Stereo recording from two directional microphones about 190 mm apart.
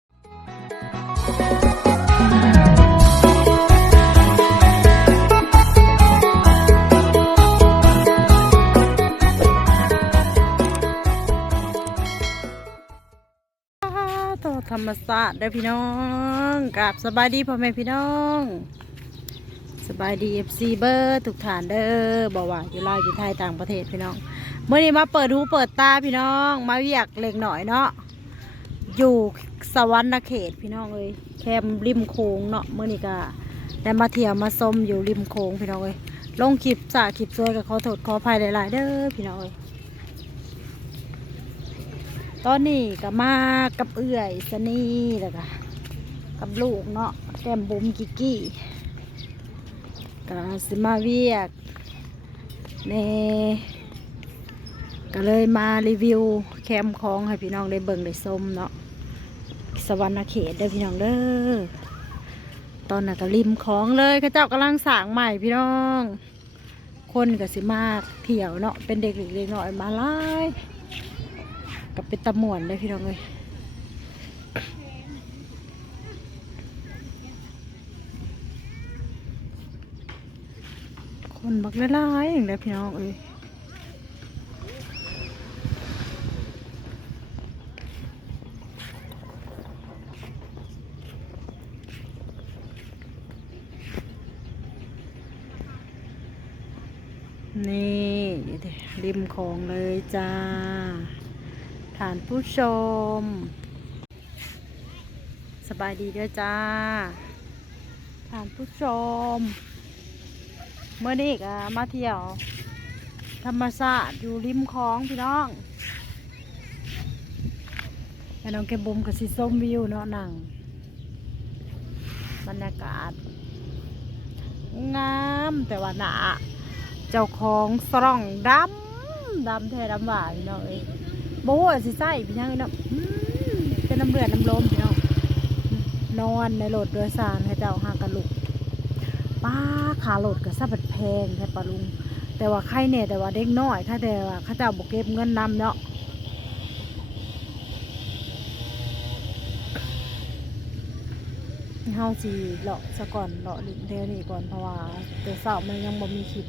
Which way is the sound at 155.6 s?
70° right (ahead or behind).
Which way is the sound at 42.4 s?
20° right (ahead or behind).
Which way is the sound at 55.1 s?
15° right (ahead or behind).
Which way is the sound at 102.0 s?
5° right (ahead or behind).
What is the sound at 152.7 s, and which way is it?
Speech, 5° right (ahead or behind).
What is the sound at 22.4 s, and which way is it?
Speech, 25° right (ahead or behind).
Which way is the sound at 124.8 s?
15° right (ahead or behind).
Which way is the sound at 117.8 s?
10° left (ahead or behind).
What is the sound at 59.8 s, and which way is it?
Speech, 25° right (ahead or behind).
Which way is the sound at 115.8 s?
10° left (ahead or behind).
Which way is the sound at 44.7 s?
20° right (ahead or behind).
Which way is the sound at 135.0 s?
Centre (ahead or behind).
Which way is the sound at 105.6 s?
5° right (ahead or behind).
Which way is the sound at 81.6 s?
10° right (ahead or behind).